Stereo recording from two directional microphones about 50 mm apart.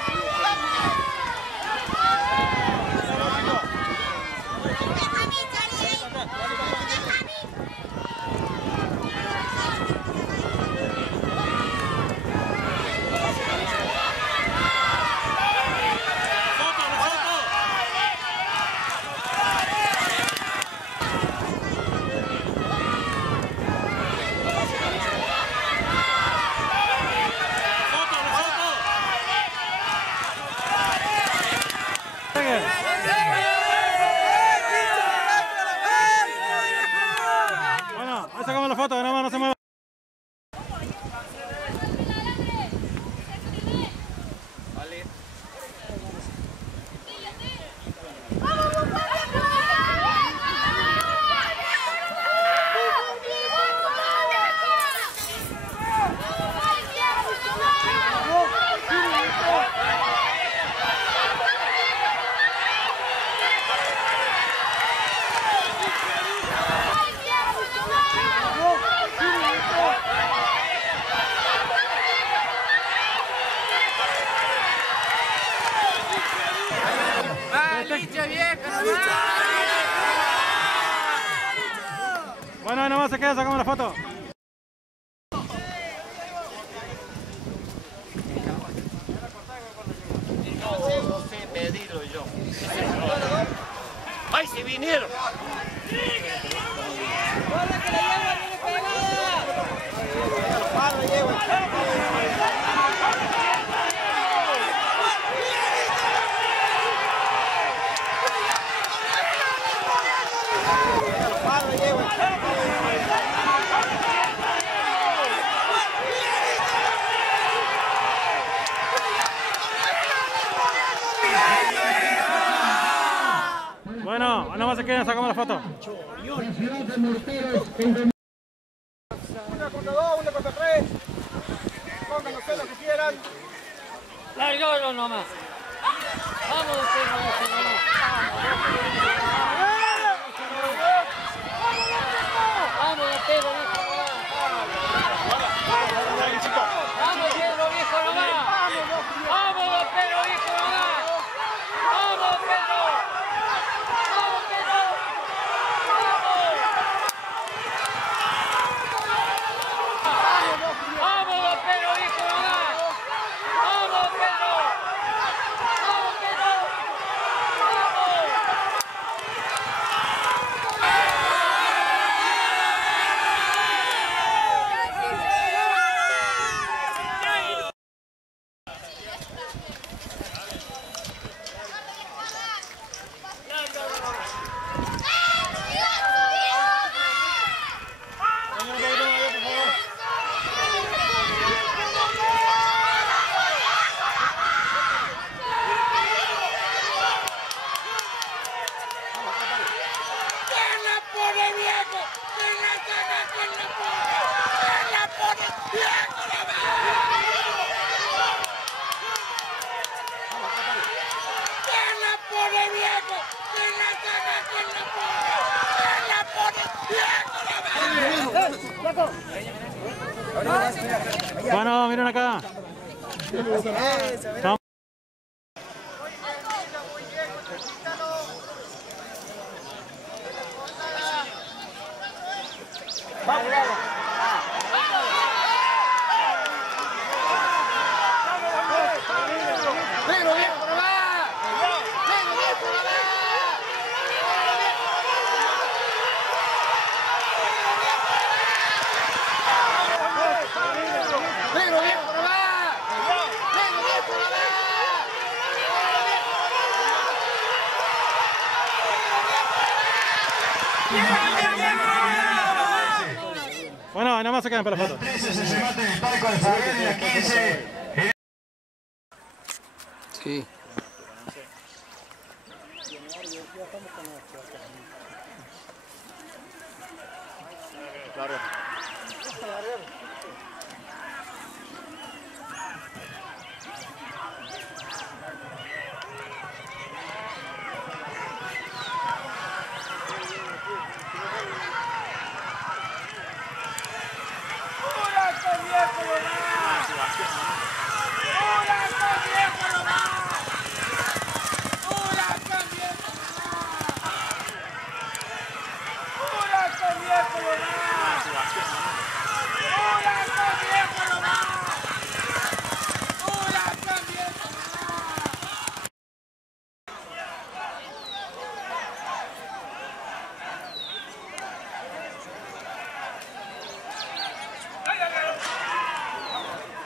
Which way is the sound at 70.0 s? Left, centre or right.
Left.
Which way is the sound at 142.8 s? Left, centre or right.
Left.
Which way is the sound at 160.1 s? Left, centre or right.
Left.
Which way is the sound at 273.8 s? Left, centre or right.
Centre.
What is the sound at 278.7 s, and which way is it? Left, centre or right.
Music, centre.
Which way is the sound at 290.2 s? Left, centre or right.
Centre.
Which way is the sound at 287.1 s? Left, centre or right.
Centre.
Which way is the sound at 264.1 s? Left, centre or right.
Centre.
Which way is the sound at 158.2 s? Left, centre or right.
Centre.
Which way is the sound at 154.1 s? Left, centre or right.
Left.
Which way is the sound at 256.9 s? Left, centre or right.
Centre.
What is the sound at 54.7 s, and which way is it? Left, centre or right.
Run, centre.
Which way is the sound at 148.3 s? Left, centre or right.
Left.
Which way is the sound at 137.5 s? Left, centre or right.
Left.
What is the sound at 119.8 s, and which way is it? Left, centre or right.
Run, centre.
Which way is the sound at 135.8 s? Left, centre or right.
Centre.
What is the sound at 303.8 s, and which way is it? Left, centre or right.
Run, centre.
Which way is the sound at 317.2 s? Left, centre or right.
Centre.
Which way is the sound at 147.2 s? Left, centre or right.
Centre.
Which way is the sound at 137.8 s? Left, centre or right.
Centre.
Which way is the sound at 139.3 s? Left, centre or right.
Left.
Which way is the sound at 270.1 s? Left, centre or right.
Centre.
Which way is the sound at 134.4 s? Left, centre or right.
Left.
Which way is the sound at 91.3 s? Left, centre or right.
Centre.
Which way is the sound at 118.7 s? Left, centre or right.
Centre.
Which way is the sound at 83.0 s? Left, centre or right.
Centre.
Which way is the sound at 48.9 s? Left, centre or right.
Left.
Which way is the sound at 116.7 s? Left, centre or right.
Centre.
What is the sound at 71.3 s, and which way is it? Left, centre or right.
Run, centre.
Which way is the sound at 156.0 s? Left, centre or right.
Left.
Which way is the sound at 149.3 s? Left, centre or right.
Left.